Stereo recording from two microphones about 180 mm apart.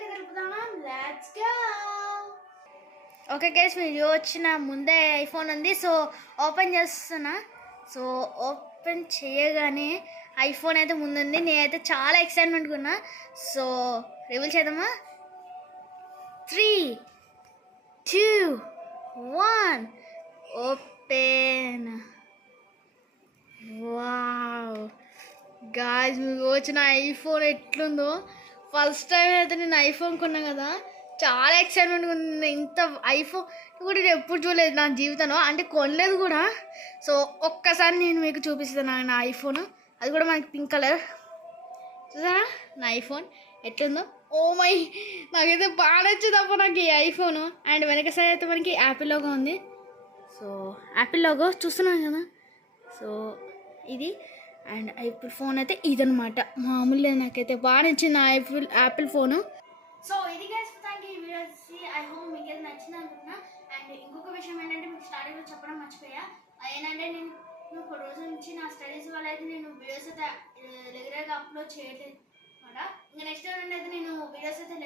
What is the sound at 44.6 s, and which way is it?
A woman's voice, 40° left (ahead or behind).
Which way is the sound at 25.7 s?
15° left (ahead or behind).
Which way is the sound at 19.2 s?
15° left (ahead or behind).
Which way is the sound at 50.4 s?
15° left (ahead or behind).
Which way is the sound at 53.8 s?
40° left (ahead or behind).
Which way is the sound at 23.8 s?
15° left (ahead or behind).